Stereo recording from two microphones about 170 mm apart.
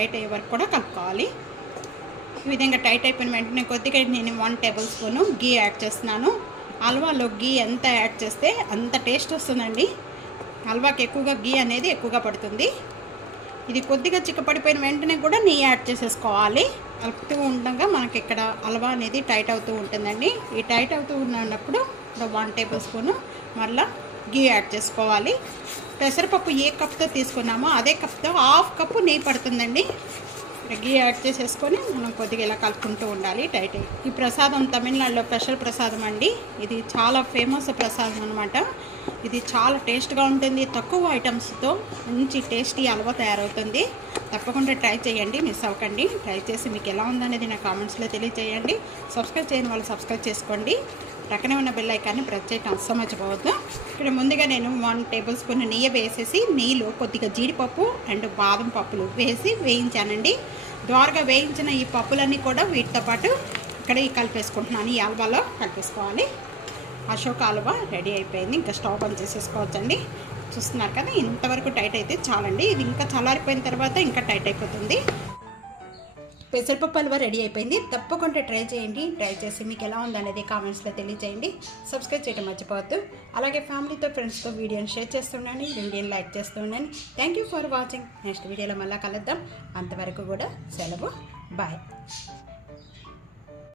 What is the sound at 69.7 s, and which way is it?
A woman's voice, 40° right (ahead or behind).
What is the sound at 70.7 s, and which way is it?
A woman's voice, 45° right (ahead or behind).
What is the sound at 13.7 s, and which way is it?
A woman's voice, 40° right (ahead or behind).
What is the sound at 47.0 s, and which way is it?
A woman's voice, 40° right (ahead or behind).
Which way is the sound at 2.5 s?
40° right (ahead or behind).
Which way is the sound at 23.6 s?
40° right (ahead or behind).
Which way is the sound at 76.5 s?
25° right (ahead or behind).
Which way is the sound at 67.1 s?
40° right (ahead or behind).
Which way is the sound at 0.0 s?
40° right (ahead or behind).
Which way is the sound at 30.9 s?
40° right (ahead or behind).